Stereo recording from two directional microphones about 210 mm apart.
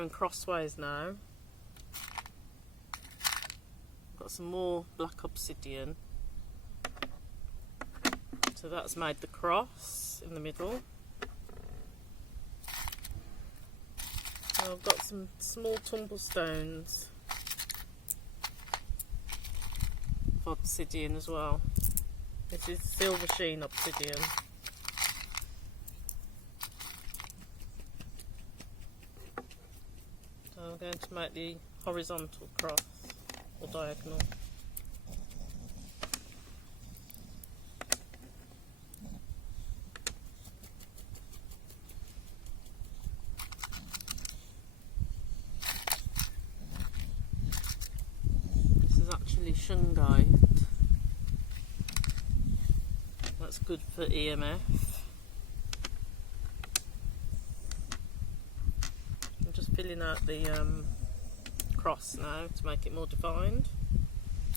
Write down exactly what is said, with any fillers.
crossways now. Got some more black obsidian. So that's made the cross in the middle. And I've got some small tumble stones of obsidian as well. This is silver sheen obsidian. So I'm going to make the horizontal cross or diagonal. This is actually shungite. That's good for E M F. I'm just filling out the um, cross now to make it more defined.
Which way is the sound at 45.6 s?
20° left (ahead or behind).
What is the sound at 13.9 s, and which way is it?
Crumpling, 20° left (ahead or behind).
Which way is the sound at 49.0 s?
5° left (ahead or behind).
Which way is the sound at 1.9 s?
20° left (ahead or behind).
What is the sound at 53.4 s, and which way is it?
Speech, centre (ahead or behind).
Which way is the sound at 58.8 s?
Centre (ahead or behind).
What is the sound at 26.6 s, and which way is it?
Crushing, 20° left (ahead or behind).